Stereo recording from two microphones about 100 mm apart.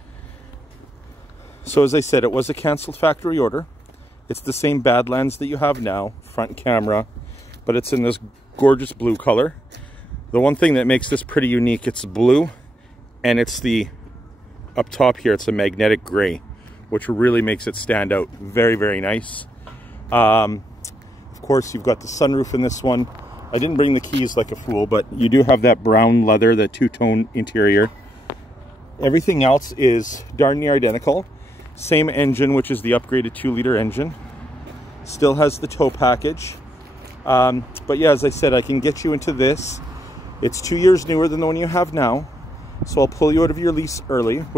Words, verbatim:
So as I said, it was a canceled factory order. It's the same Badlands that you have now, front camera, but it's in this gorgeous blue color. The one thing that makes this pretty unique, it's blue, and it's the, up top here, it's a magnetic gray, which really makes it stand out. Very, very nice. Um, of course, you've got the sunroof in this one. I didn't bring the keys like a fool, but you do have that brown leather, the two-tone interior. Everything else is darn near identical. Same engine, which is the upgraded two liter engine. Still has the tow package. Um, but yeah, as I said, I can get you into this. It's two years newer than the one you have now. So I'll pull you out of your lease early.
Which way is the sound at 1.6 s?
25° left (ahead or behind).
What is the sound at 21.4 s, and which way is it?
Speech, 35° left (ahead or behind).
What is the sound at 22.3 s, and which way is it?
Speech, 40° left (ahead or behind).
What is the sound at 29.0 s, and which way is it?
Speech, 40° left (ahead or behind).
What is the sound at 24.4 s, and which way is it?
Speech, 40° left (ahead or behind).